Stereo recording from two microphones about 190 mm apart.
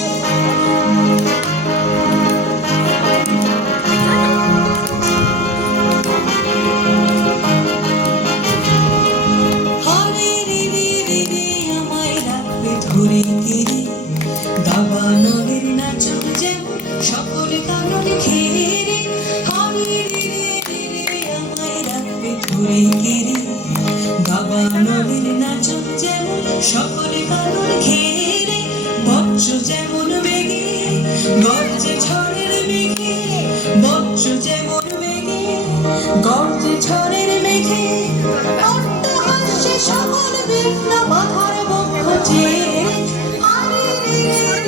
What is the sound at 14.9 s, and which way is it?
Music, 40° left (ahead or behind).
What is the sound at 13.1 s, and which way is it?
Music, 35° left (ahead or behind).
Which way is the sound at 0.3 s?
35° left (ahead or behind).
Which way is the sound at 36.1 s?
35° left (ahead or behind).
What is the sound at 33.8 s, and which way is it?
Music, 40° left (ahead or behind).